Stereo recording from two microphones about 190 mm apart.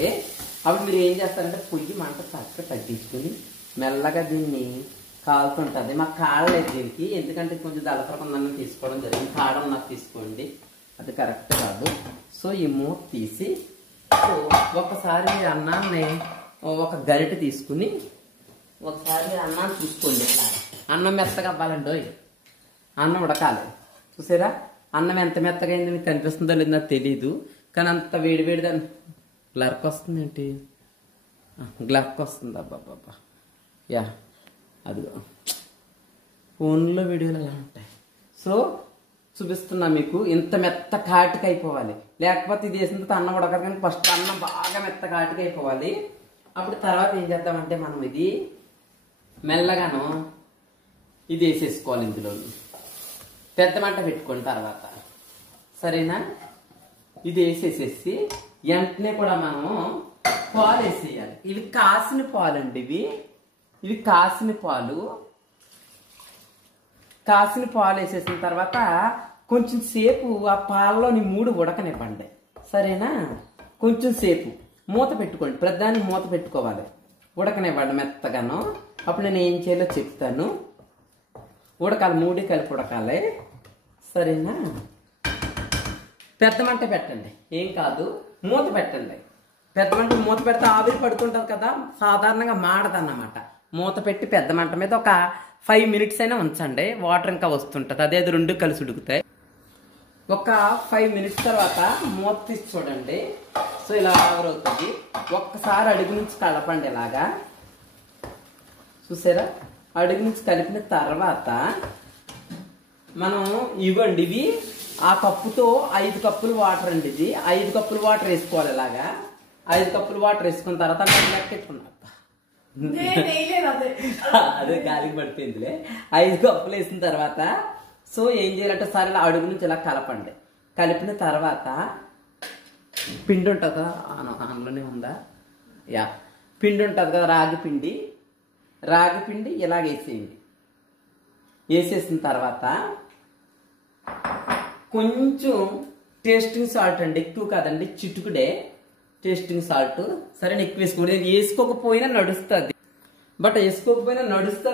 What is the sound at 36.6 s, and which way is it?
Speech, 25° left (ahead or behind).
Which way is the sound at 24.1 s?
15° left (ahead or behind).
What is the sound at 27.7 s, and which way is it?
Speech, 70° left (ahead or behind).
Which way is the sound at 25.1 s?
35° left (ahead or behind).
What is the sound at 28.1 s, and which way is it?
Speech, 45° left (ahead or behind).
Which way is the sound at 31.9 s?
50° left (ahead or behind).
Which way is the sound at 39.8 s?
25° left (ahead or behind).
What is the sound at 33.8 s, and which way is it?
Speech, 25° left (ahead or behind).